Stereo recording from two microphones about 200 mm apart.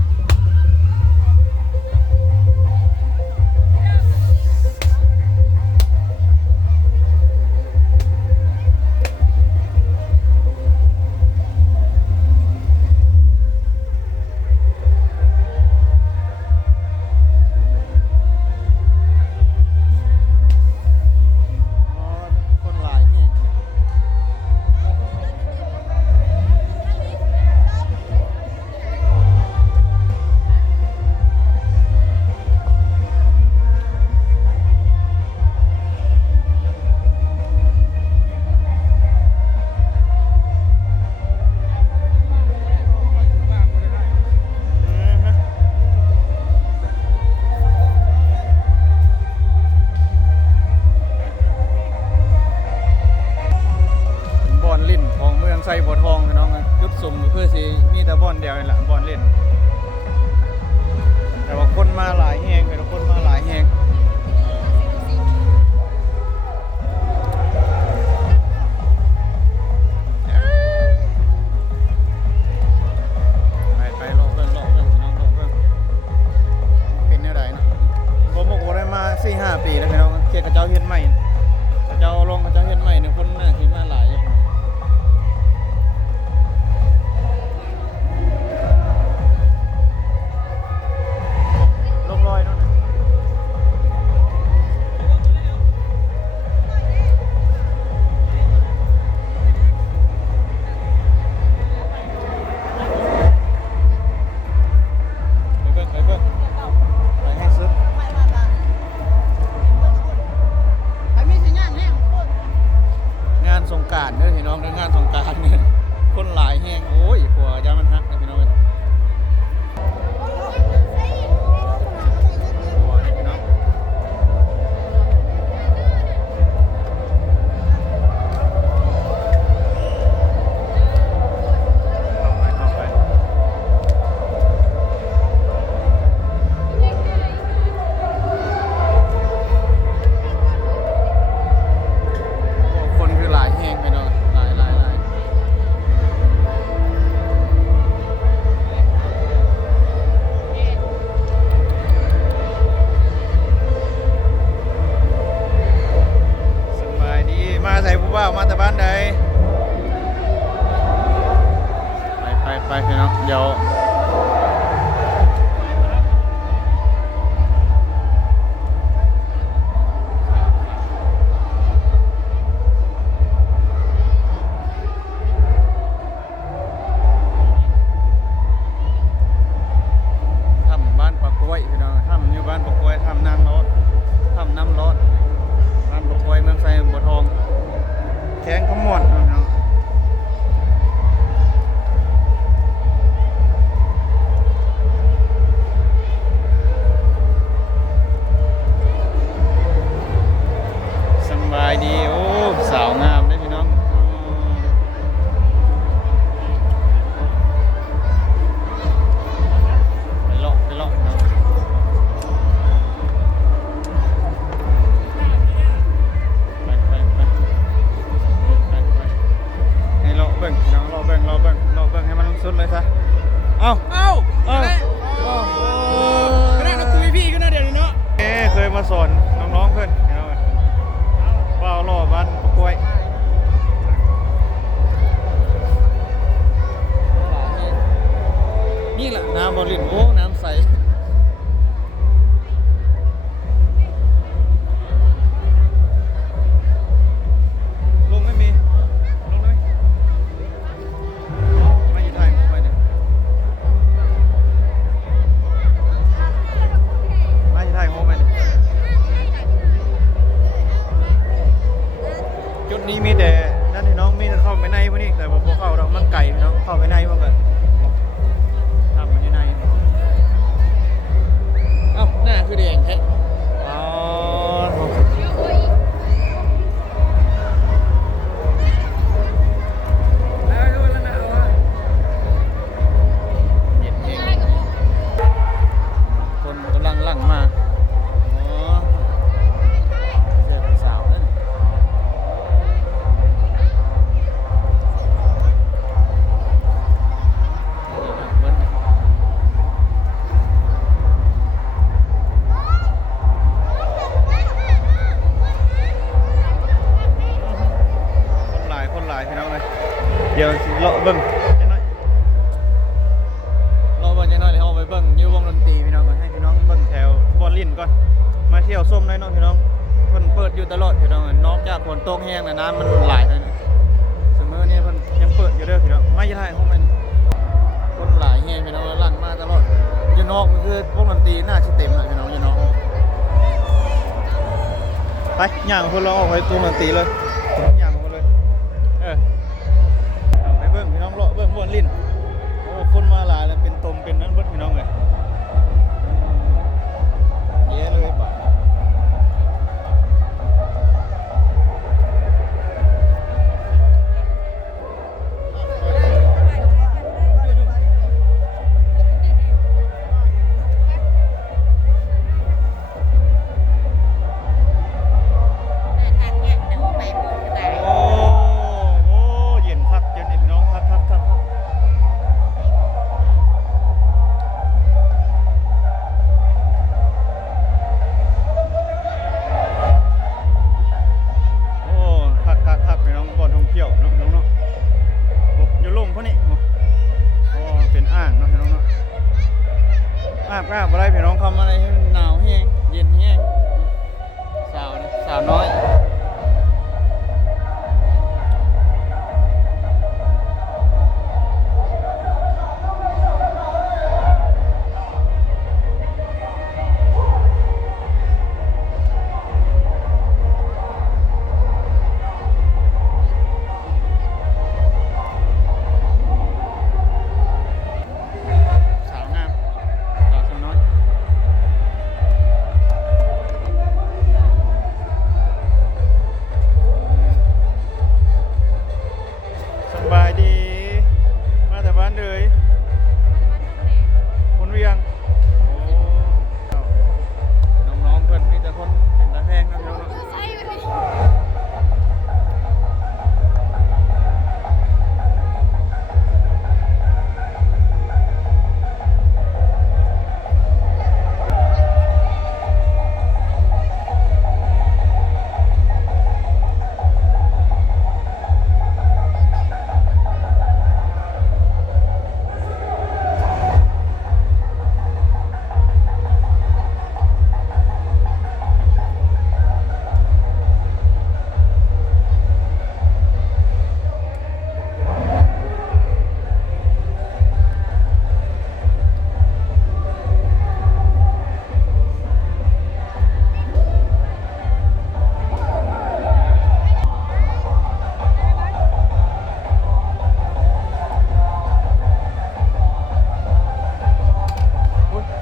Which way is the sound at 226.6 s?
40° right (ahead or behind).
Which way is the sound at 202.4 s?
Centre (ahead or behind).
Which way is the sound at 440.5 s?
45° left (ahead or behind).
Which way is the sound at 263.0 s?
5° right (ahead or behind).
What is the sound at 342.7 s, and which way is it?
Music, 25° right (ahead or behind).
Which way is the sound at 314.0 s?
25° right (ahead or behind).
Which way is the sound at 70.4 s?
5° right (ahead or behind).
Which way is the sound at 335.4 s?
15° left (ahead or behind).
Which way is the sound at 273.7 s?
10° right (ahead or behind).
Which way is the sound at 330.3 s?
20° right (ahead or behind).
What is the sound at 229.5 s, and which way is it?
Vehicle, centre (ahead or behind).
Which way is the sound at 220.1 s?
5° right (ahead or behind).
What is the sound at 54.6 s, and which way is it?
Music, 15° right (ahead or behind).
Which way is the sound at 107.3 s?
15° right (ahead or behind).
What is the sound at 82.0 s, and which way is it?
Music, 5° right (ahead or behind).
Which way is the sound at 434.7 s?
10° left (ahead or behind).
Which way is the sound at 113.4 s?
25° right (ahead or behind).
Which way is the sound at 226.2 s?
25° right (ahead or behind).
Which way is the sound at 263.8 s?
20° left (ahead or behind).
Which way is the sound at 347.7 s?
25° right (ahead or behind).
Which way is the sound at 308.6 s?
5° right (ahead or behind).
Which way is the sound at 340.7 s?
20° right (ahead or behind).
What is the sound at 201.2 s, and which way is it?
Vehicle, centre (ahead or behind).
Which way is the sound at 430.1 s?
10° left (ahead or behind).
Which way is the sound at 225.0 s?
25° right (ahead or behind).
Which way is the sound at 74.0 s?
15° right (ahead or behind).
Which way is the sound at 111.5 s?
55° left (ahead or behind).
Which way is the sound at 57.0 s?
25° right (ahead or behind).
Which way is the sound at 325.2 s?
10° left (ahead or behind).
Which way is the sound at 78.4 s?
20° right (ahead or behind).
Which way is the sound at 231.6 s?
Centre (ahead or behind).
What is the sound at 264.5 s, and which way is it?
Speech, 10° left (ahead or behind).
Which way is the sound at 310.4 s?
5° left (ahead or behind).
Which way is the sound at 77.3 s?
20° right (ahead or behind).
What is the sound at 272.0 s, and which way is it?
Music, 25° right (ahead or behind).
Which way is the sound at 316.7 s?
5° right (ahead or behind).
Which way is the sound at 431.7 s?
10° left (ahead or behind).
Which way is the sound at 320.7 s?
5° right (ahead or behind).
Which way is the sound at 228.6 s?
Centre (ahead or behind).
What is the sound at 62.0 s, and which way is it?
Music, 5° left (ahead or behind).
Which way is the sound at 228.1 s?
Centre (ahead or behind).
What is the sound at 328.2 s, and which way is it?
Speech, 20° right (ahead or behind).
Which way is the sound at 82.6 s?
30° right (ahead or behind).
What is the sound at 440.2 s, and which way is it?
Chatter, 30° left (ahead or behind).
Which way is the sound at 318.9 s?
20° left (ahead or behind).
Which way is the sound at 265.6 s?
10° left (ahead or behind).